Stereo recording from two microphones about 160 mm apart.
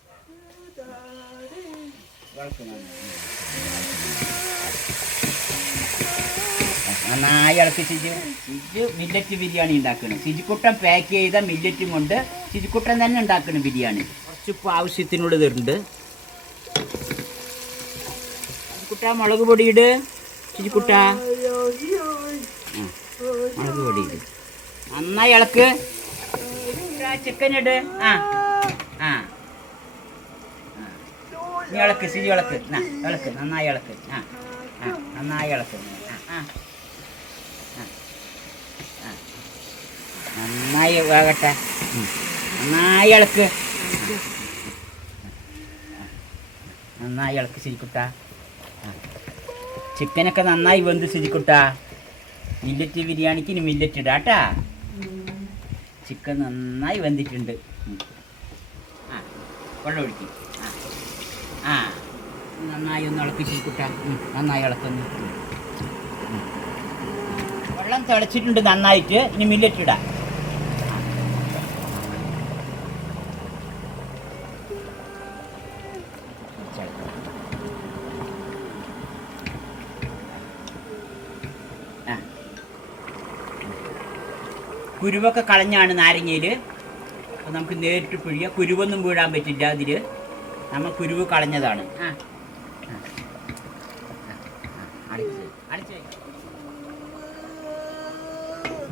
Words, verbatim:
നന്നായി ഇളക്കി സിജു സിജു മില്ലറ്റ് ബിരിയാണി ഉണ്ടാക്കണം. സിജുക്കുട്ടൻ പാക്ക് ചെയ്ത മില്ലറ്റും കൊണ്ട് സിജുക്കുട്ടൻ തന്നെ ഉണ്ടാക്കണം ബിരിയാണി. കുറച്ചിപ്പോൾ ആവശ്യത്തിനുള്ളത് ഉണ്ട്. സിജുക്കുട്ട മുളക് പൊടി ഇട്. സിജുക്കുട്ട മുളക് പൊടി ഇട്. നന്നായി ഇളക്ക്. ചിക്കൻ ഇട്. ആ ആ ഇളക്ക് സിജു ഇളക്ക്. ഇളക്ക് നന്നായി ഇളക്ക്. ആ ആ നന്നായി ഇളക്ക്. ആ ആ നന്നായി വേകട്ടെ. നന്നായി ഇളക്ക്. നന്നായി ഇളക്ക് സിജിക്കുട്ട. ചിക്കനൊക്കെ നന്നായി വെന്ത് സിജിക്കുട്ട. മില്ലറ്റ് ബിരിയാണിക്ക് ഇനി മില്ലറ്റ് ഇടാട്ടാ. ചിക്കൻ നന്നായി വെന്തിട്ടുണ്ട്. ആ വെള്ളം ഒഴിക്കും. ആ ആ നന്നായി ഒന്ന് ഇളക്കി സിജിക്കുട്ട. നന്നായി ഇളക്കുന്നു. വെള്ളം തിളച്ചിട്ടുണ്ട് നന്നായിട്ട്. ഇനി മില്ലറ്റ് ഇടാം. കുരുവൊക്കെ കളഞ്ഞാണ് നാരങ്ങയിൽ. അപ്പോൾ നമുക്ക് നേരിട്ട് പിഴിയാം. കുരുവൊന്നും വീഴാൻ പറ്റില്ല അതിൽ. നമ്മൾ കുരുവ് കളഞ്ഞതാണ്. ആ അടിച്ച് അടിച്ച്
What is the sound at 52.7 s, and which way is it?
Speech, 20° right (ahead or behind).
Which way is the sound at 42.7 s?
35° right (ahead or behind).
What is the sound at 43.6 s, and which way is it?
Vehicle, centre (ahead or behind).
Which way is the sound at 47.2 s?
35° right (ahead or behind).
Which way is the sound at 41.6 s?
5° left (ahead or behind).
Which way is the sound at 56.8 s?
5° right (ahead or behind).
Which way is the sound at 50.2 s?
30° right (ahead or behind).